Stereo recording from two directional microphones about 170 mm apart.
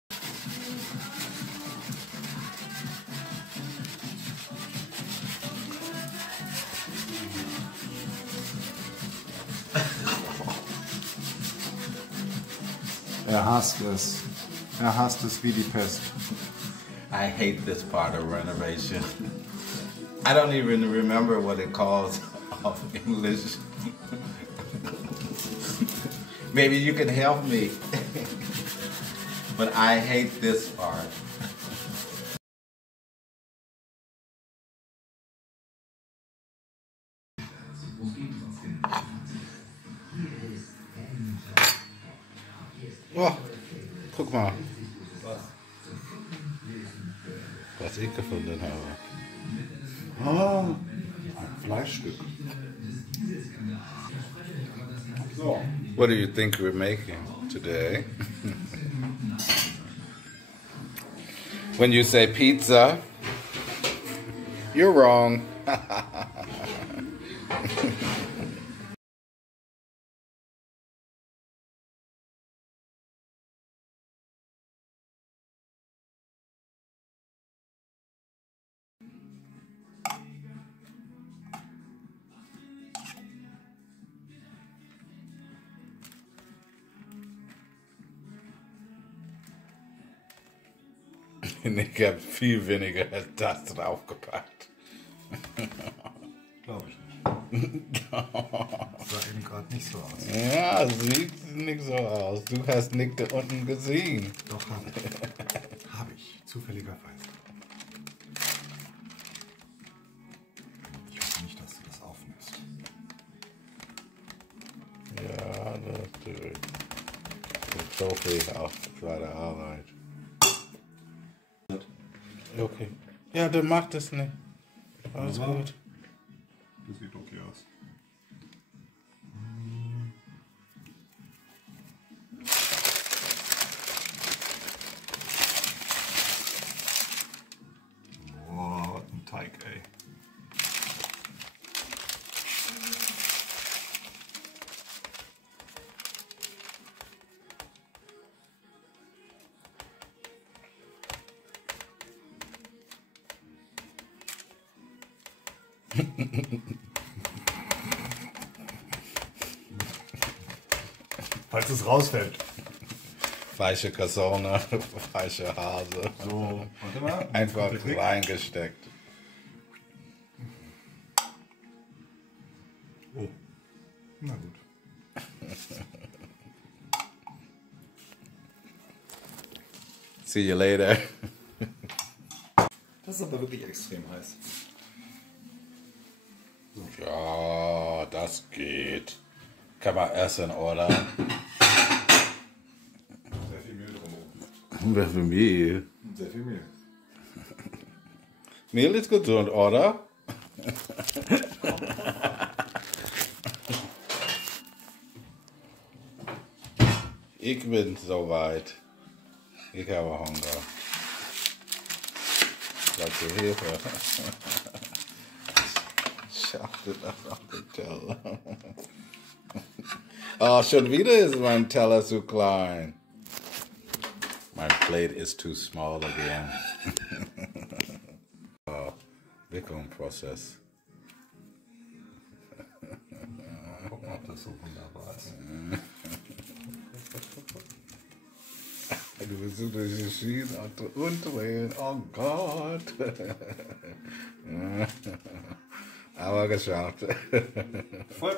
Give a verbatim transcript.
Er hasst es. Er hasst es wie die Pest. I hate this part of renovation. I don't even remember what it calls of English. Maybe you can help me. But I hate this part. Oh, guck mal. Was? Was ich gefunden habe. Ah, ein Fleischstück. So. What do you think we're making today? When you say pizza, you're wrong. Ich habe viel weniger als das draufgepackt. Glaube ich nicht. Das sah eben gerade nicht so aus. Ja, sieht nicht so aus. Du hast Nick da unten gesehen. Doch, habe ich. Habe ich, zufälligerweise. Ich hoffe nicht, dass du das aufnimmst. Ja, natürlich. So viel auch für die Arbeit. Okay. Ja, dann macht es nicht. Alles aber gut. Das sieht okay aus. Boah, was ein Teig, ey. Falls es rausfällt. Falsche Kasone, falsche Hase. So, warte mal. Einfach reingesteckt. Oh. Na gut. See you later. Das ist aber wirklich extrem heiß. Ja, das geht. Kann man essen, oder? Sehr viel Mehl drin. Sehr viel Mehl? Sehr viel Mehl. Mehl ist gesund, oder? Ich bin soweit. Ich habe Hunger. Danke, Hilfe. Schaffte das auf den Teller. Oh, schon wieder ist mein Teller zu klein. My plate is too small again. Oh, Wicklungsprozess. Guck mal, ob das so wunderbar ist. Du willst so durch die Schiene umdrehen. Oh Gott. Aber geschafft.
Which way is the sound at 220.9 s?
5° left (ahead or behind).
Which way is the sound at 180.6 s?
5° right (ahead or behind).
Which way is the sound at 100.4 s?
Centre (ahead or behind).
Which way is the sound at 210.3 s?
15° left (ahead or behind).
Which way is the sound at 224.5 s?
5° right (ahead or behind).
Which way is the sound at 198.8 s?
5° left (ahead or behind).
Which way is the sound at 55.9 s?
Centre (ahead or behind).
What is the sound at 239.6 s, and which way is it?
Speech, 15° right (ahead or behind).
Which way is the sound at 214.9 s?
10° left (ahead or behind).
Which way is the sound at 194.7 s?
20° left (ahead or behind).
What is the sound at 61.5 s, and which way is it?
Speech, 5° left (ahead or behind).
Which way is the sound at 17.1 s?
10° left (ahead or behind).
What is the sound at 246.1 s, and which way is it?
Speech, 10° right (ahead or behind).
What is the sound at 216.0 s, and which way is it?
Speech, 5° left (ahead or behind).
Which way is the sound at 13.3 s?
25° right (ahead or behind).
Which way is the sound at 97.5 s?
Centre (ahead or behind).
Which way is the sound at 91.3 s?
Centre (ahead or behind).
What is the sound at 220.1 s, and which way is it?
Filing, 5° left (ahead or behind).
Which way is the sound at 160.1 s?
Centre (ahead or behind).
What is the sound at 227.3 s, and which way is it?
Cat, 10° left (ahead or behind).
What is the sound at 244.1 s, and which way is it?
Dog, 10° right (ahead or behind).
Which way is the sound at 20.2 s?
5° left (ahead or behind).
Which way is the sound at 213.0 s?
Centre (ahead or behind).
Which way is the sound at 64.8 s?
5° right (ahead or behind).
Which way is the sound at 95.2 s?
Centre (ahead or behind).